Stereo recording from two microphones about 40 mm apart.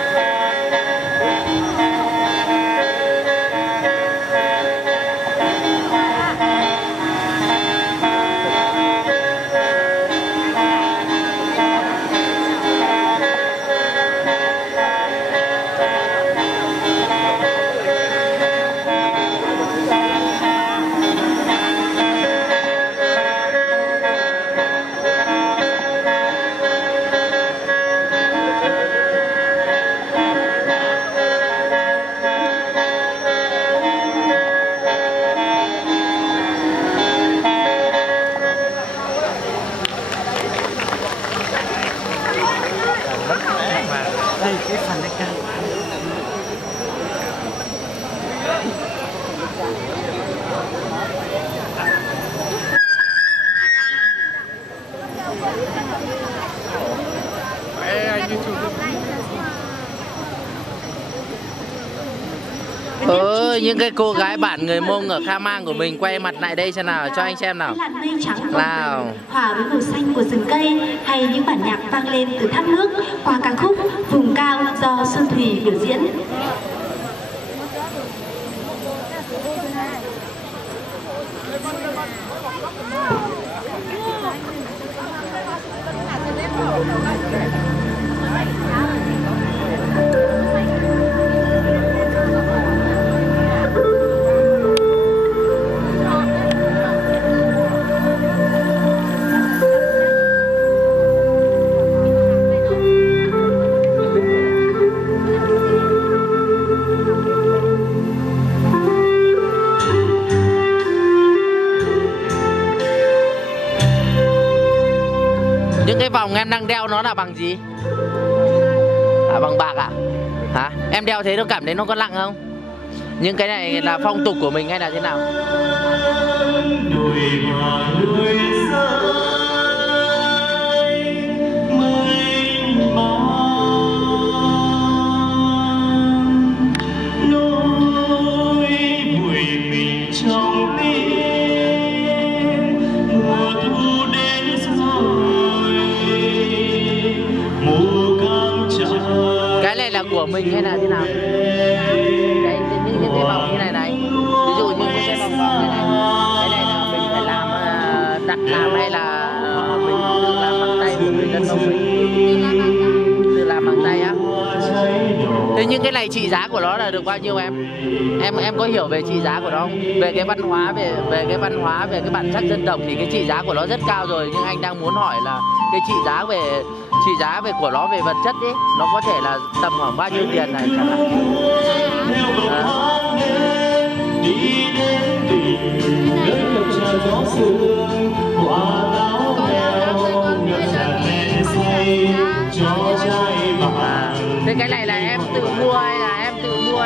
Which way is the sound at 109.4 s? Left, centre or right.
Left.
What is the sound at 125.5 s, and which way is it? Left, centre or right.
Music, centre.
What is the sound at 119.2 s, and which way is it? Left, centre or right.
Speech, left.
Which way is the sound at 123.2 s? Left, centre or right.
Left.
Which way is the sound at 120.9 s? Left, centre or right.
Centre.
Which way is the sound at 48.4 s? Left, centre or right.
Centre.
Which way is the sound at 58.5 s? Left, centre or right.
Right.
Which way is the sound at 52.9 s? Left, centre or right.
Left.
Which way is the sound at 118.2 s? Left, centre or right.
Centre.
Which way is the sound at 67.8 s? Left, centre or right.
Left.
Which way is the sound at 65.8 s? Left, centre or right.
Centre.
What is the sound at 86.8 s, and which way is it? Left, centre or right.
Speech, centre.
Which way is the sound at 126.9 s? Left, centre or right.
Centre.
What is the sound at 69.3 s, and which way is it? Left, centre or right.
A woman's voice, left.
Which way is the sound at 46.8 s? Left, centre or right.
Centre.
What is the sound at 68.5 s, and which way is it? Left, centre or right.
Speech, centre.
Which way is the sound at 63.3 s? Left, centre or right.
Centre.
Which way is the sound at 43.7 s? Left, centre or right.
Left.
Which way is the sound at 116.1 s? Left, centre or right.
Centre.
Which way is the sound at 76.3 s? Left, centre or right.
Centre.